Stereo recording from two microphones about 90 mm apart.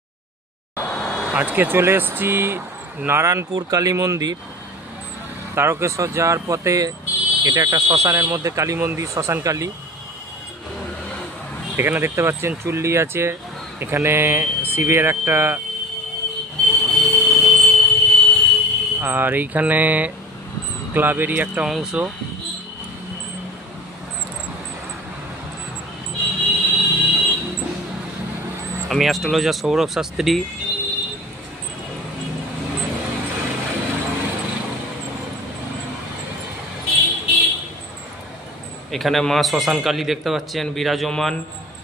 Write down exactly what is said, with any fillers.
আজকে চলে এসেছি নারায়ণপুর কালী মন্দির। তারকেশ্বর যাওয়ার পথে এটা একটা শ্মশানের মধ্যে কালী মন্দির, শ্মশান কালী। এখানে দেখতে পাচ্ছেন চুল্লি আছে, এখানে শিবের একটা, আর এইখানে ক্লাবেরই একটা অংশ। আমি অ্যাস্ট্রোলজার সৌরভ শাস্ত্রী। এখানে মা শ্মশান কালী দেখতে পাচ্ছেন বিরাজমান।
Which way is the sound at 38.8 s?
Centre (ahead or behind).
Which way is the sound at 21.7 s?
5° right (ahead or behind).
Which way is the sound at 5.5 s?
30° right (ahead or behind).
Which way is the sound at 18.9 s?
20° right (ahead or behind).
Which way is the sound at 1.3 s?
20° right (ahead or behind).